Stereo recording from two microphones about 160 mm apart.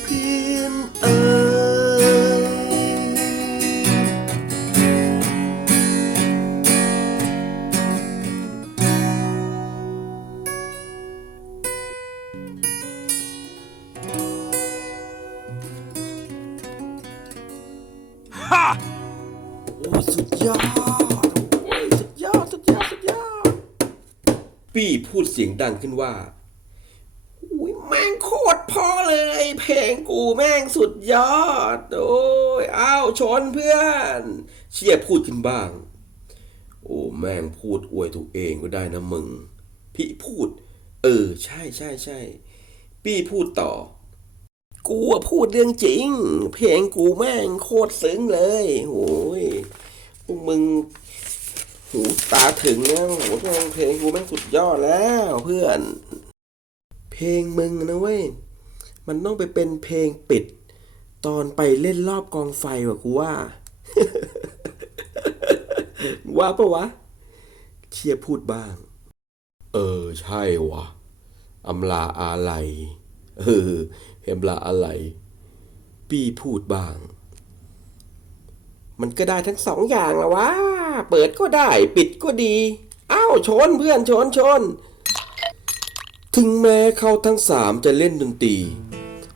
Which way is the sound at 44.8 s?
30° right (ahead or behind).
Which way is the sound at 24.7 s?
35° right (ahead or behind).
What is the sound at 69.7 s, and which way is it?
Speech, 25° right (ahead or behind).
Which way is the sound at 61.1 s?
30° right (ahead or behind).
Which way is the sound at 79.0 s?
30° right (ahead or behind).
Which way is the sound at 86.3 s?
25° right (ahead or behind).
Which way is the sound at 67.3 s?
25° right (ahead or behind).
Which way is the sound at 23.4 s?
90° right.